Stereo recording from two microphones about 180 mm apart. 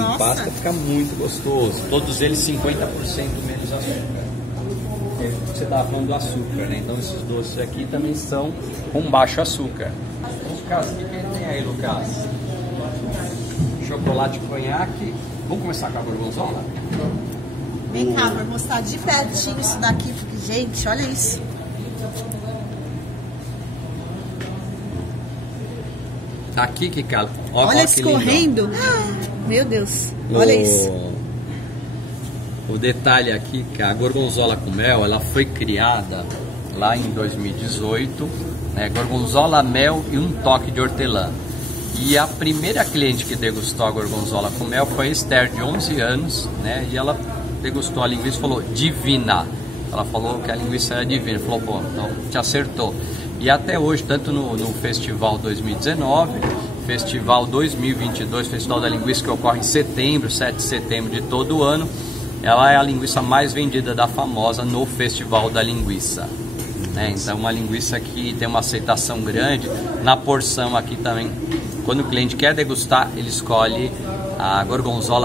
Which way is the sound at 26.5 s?
65° left (ahead or behind).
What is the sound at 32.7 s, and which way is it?
A man's voice, 70° left (ahead or behind).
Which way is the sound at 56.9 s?
5° left (ahead or behind).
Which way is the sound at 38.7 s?
5° left (ahead or behind).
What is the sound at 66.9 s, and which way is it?
A man's voice, centre (ahead or behind).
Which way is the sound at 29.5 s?
10° right (ahead or behind).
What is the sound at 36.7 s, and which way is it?
Speech, 15° left (ahead or behind).